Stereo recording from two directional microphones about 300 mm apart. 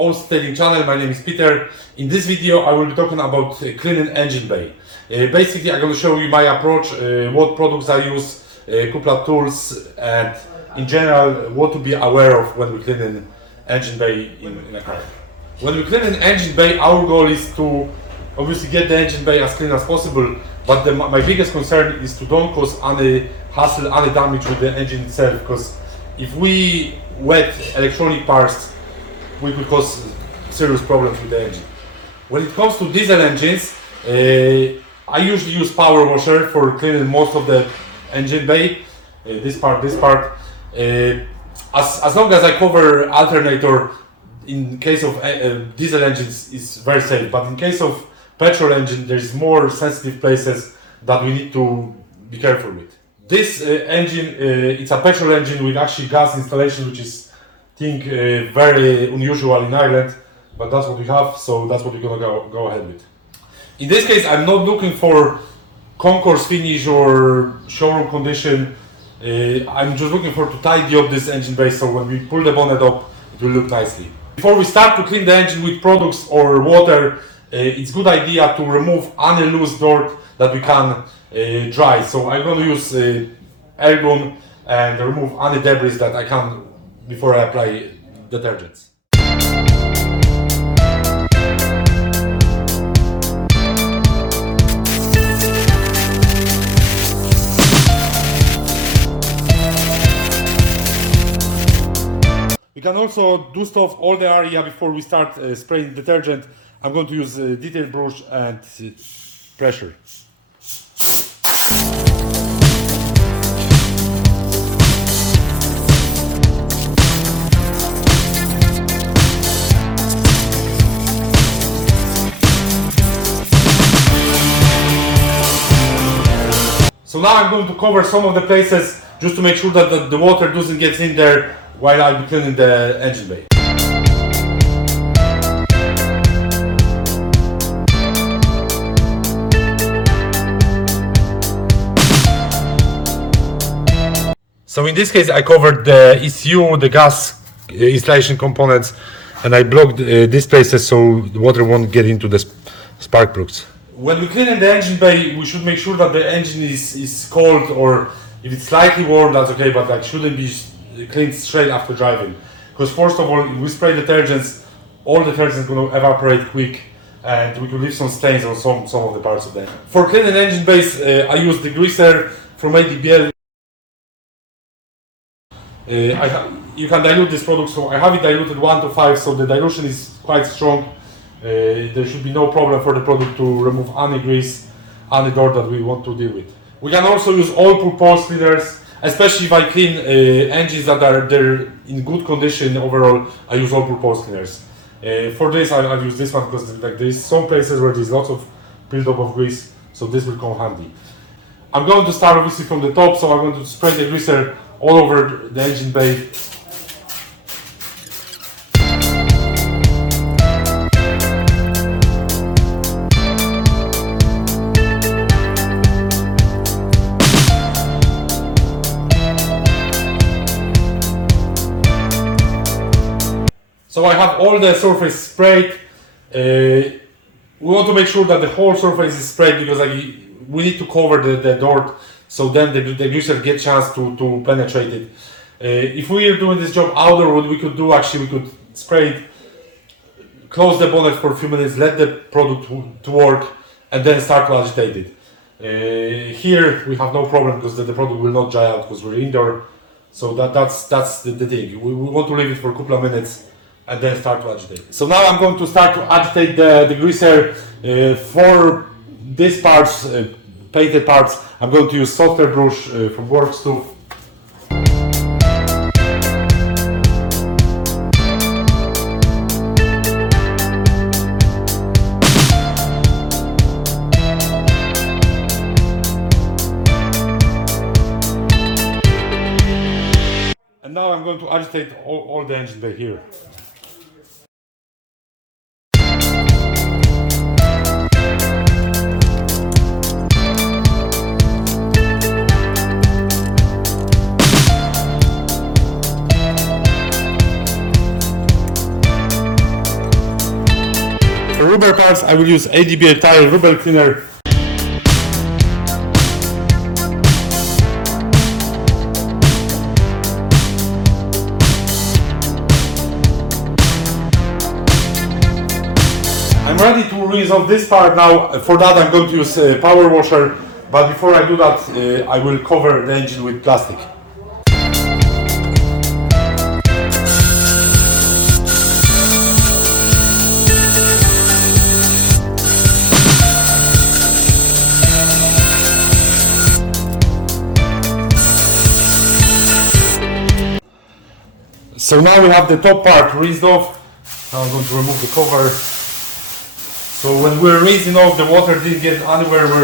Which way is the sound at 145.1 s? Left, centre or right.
Centre.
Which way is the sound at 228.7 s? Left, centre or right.
Centre.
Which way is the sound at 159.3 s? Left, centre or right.
Centre.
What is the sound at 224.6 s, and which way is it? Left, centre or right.
Speech, centre.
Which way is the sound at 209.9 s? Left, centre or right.
Centre.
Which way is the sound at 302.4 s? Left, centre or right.
Right.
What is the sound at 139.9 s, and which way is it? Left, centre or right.
Music, centre.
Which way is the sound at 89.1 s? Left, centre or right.
Centre.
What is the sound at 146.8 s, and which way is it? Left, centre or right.
A man's voice, centre.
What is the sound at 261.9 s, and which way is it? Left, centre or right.
Speech, right.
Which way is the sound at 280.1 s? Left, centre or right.
Centre.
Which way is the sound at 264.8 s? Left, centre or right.
Centre.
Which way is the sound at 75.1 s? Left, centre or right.
Centre.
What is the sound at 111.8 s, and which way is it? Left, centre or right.
Music, centre.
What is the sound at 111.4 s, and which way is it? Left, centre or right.
Music, centre.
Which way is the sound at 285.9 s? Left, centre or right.
Centre.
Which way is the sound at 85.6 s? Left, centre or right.
Centre.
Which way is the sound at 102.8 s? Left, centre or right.
Right.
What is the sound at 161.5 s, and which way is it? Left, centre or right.
Speech, centre.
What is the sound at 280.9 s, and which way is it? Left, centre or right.
A man's voice, right.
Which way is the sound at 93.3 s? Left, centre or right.
Centre.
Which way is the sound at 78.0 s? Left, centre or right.
Centre.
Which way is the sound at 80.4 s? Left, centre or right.
Centre.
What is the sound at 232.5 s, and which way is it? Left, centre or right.
Speech, centre.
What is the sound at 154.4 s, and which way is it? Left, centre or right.
Speech, centre.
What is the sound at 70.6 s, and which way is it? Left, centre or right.
A man's voice, centre.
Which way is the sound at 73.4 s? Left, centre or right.
Centre.